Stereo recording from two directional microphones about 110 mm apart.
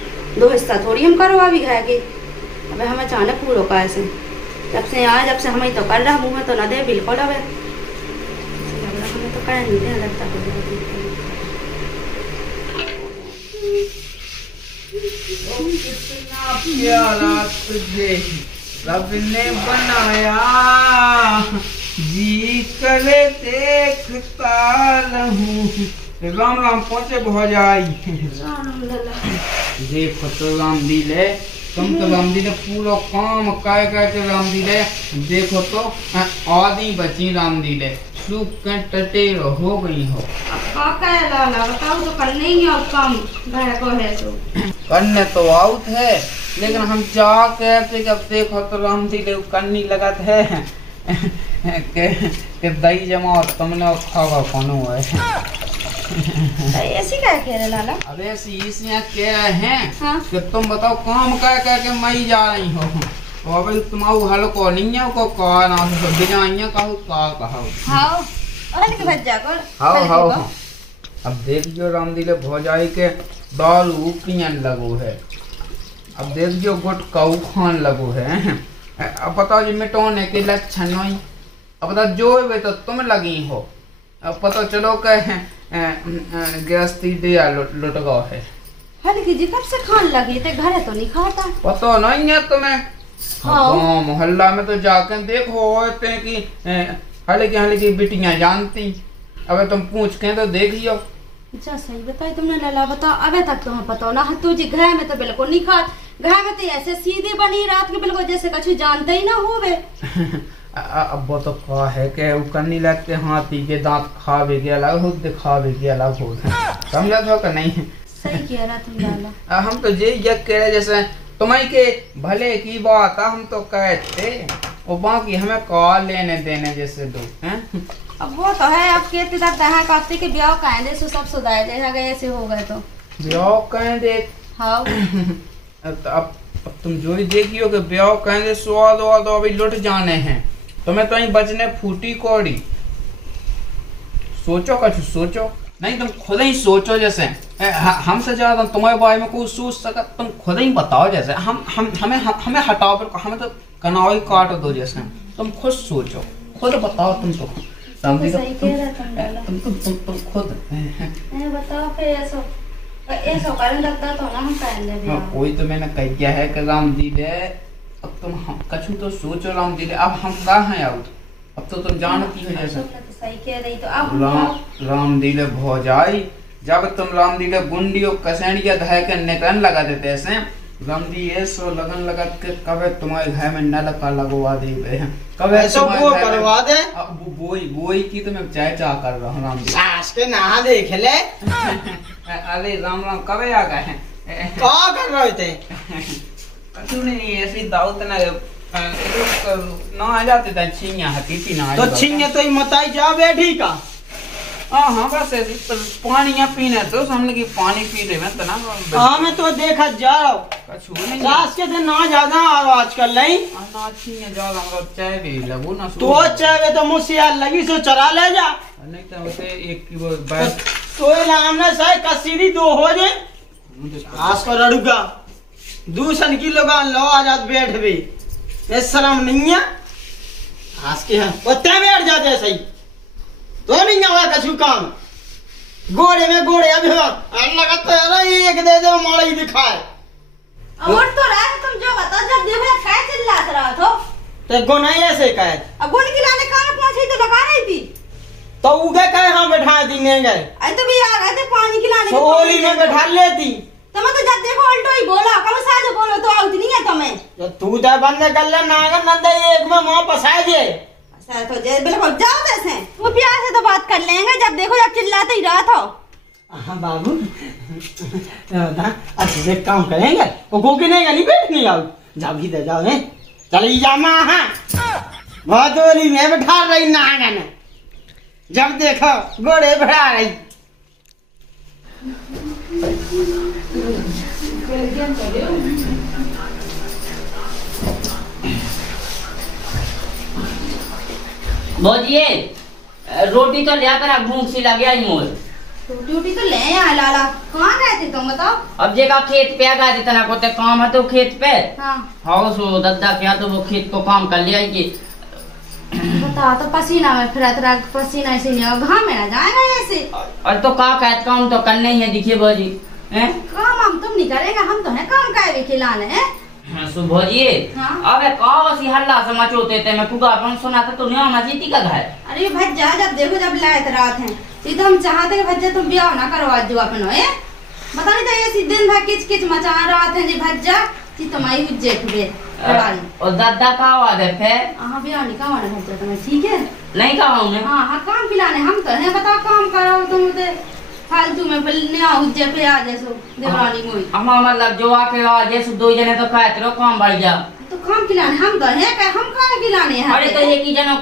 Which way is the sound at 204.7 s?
10° right (ahead or behind).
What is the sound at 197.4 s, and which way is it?
Speech, centre (ahead or behind).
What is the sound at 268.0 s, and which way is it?
Speech, 10° right (ahead or behind).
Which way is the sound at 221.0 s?
Centre (ahead or behind).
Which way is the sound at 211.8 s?
Centre (ahead or behind).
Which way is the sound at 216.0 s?
10° left (ahead or behind).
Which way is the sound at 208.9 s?
Centre (ahead or behind).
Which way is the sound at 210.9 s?
15° right (ahead or behind).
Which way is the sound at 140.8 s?
5° right (ahead or behind).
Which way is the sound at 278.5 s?
10° right (ahead or behind).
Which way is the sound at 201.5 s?
5° right (ahead or behind).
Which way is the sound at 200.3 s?
15° right (ahead or behind).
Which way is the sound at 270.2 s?
15° right (ahead or behind).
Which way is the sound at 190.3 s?
Centre (ahead or behind).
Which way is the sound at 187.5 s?
10° right (ahead or behind).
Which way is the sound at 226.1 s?
Centre (ahead or behind).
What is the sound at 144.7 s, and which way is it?
Speech, 5° right (ahead or behind).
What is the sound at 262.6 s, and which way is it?
A woman's voice, 10° left (ahead or behind).